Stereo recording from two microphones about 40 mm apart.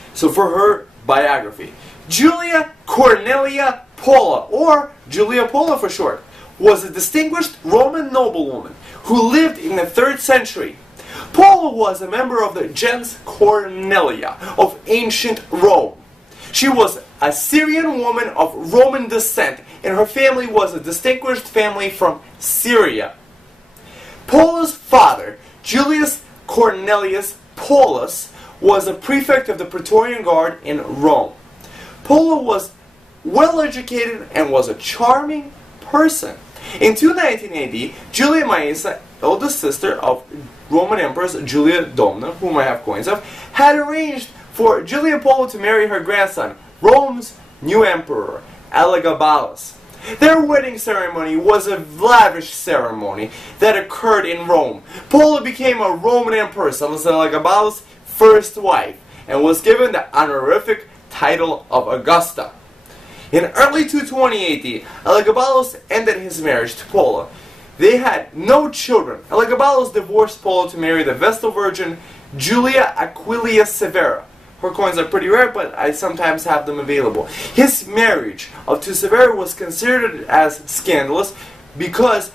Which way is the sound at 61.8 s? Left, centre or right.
Centre.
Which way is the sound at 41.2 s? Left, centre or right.
Centre.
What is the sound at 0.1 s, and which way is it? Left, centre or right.
Speech, centre.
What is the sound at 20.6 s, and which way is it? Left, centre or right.
A woman's voice, centre.